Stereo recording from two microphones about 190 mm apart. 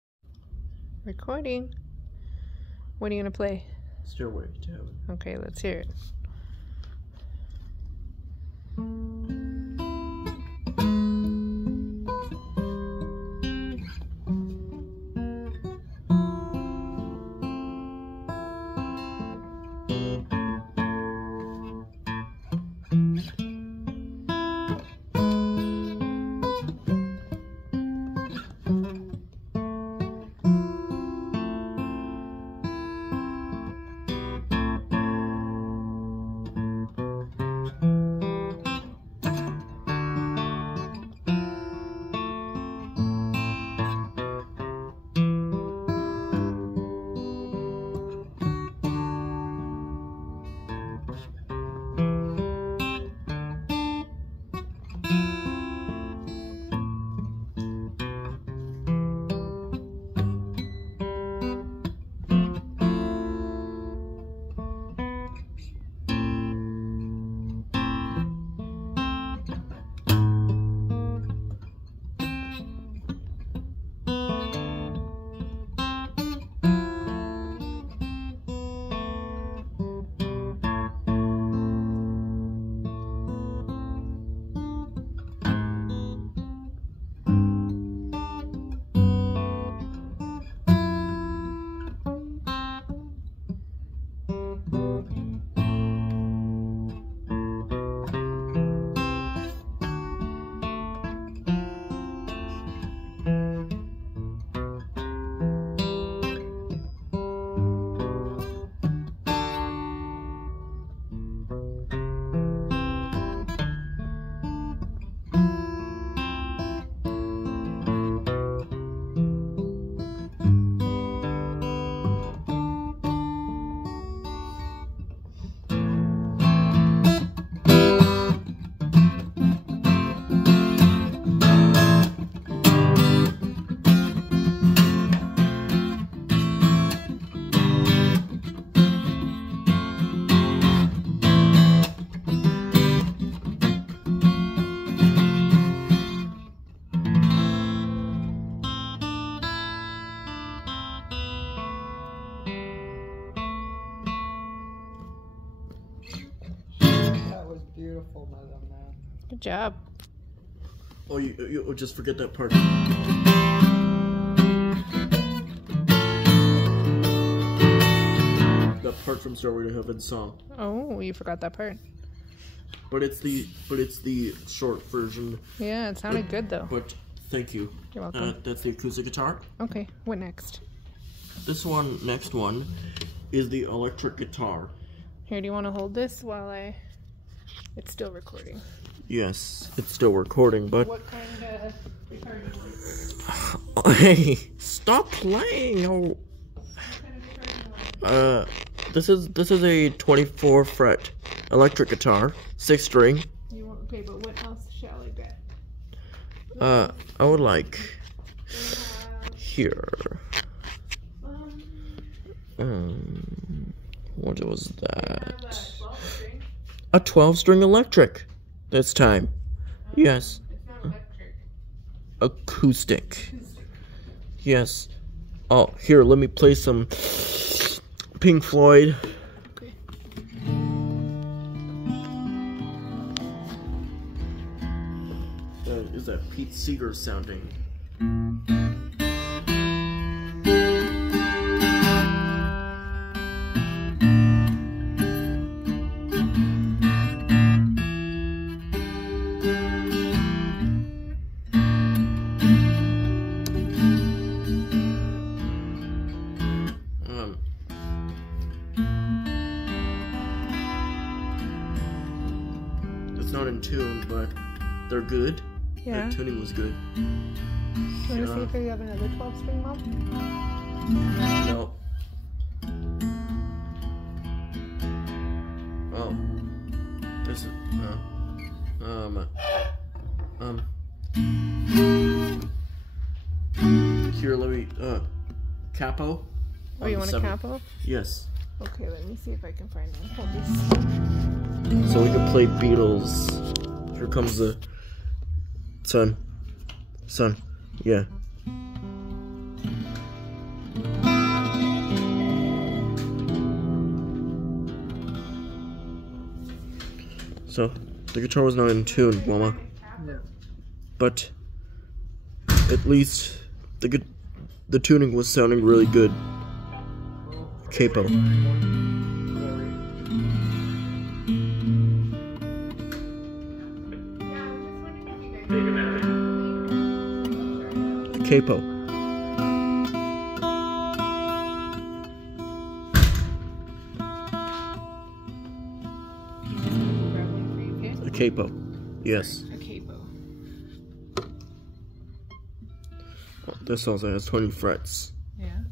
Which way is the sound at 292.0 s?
45° right (ahead or behind).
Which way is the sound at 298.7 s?
5° right (ahead or behind).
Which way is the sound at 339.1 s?
50° right (ahead or behind).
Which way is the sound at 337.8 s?
40° right (ahead or behind).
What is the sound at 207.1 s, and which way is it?
Speech, 80° right.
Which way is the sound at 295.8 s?
50° right (ahead or behind).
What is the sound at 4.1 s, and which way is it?
Speech, 25° right (ahead or behind).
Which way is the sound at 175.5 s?
Centre (ahead or behind).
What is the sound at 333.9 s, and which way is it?
Music, 15° right (ahead or behind).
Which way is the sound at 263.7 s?
Centre (ahead or behind).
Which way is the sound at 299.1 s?
25° right (ahead or behind).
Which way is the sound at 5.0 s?
Centre (ahead or behind).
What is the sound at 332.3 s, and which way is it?
Music, 15° right (ahead or behind).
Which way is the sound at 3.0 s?
5° left (ahead or behind).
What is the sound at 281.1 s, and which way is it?
Music, centre (ahead or behind).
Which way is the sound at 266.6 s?
Centre (ahead or behind).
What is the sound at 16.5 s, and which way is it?
Music, centre (ahead or behind).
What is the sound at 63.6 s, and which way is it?
Music, centre (ahead or behind).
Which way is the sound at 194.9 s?
75° right (ahead or behind).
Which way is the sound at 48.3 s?
Centre (ahead or behind).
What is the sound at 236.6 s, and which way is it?
Speech, 20° right (ahead or behind).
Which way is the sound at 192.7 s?
60° right (ahead or behind).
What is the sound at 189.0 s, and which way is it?
Speech, 45° right (ahead or behind).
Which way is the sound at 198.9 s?
75° right (ahead or behind).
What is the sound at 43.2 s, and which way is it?
Music, centre (ahead or behind).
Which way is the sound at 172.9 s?
20° right (ahead or behind).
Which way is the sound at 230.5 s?
55° left (ahead or behind).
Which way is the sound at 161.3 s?
25° right (ahead or behind).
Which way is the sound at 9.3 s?
Centre (ahead or behind).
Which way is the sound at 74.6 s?
5° left (ahead or behind).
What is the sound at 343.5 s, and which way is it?
Speech, 55° right (ahead or behind).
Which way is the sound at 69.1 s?
Centre (ahead or behind).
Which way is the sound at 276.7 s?
5° left (ahead or behind).